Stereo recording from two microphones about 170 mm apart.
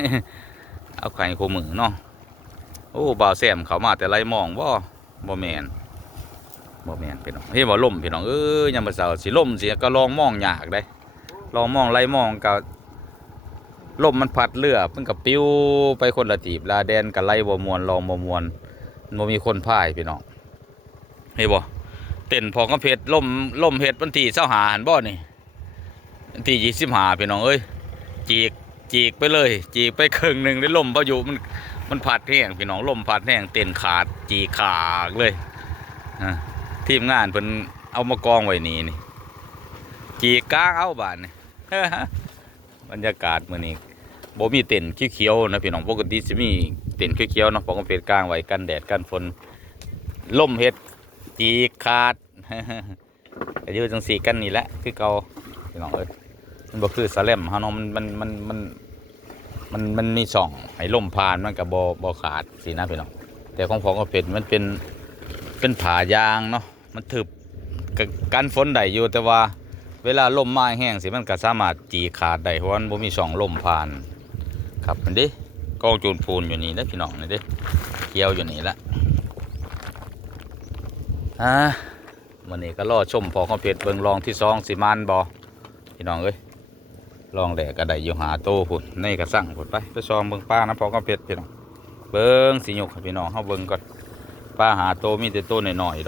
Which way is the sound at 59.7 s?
20° right (ahead or behind).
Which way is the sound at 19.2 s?
25° right (ahead or behind).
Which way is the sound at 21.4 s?
10° right (ahead or behind).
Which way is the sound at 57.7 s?
10° right (ahead or behind).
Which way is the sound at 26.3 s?
5° left (ahead or behind).